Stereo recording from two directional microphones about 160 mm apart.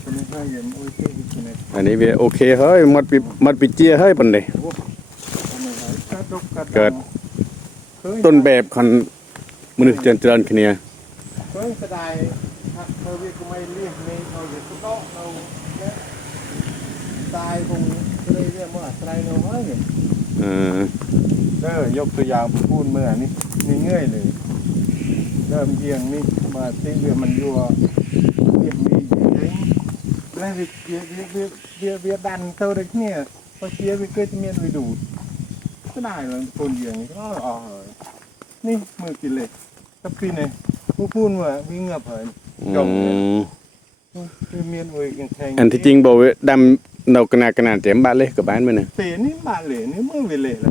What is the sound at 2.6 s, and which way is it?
Speech, 15° left (ahead or behind).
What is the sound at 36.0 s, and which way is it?
Speech, centre (ahead or behind).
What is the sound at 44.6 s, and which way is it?
Speech, 10° left (ahead or behind).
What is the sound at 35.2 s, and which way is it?
Snake, 5° left (ahead or behind).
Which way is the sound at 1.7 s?
Centre (ahead or behind).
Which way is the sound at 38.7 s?
10° left (ahead or behind).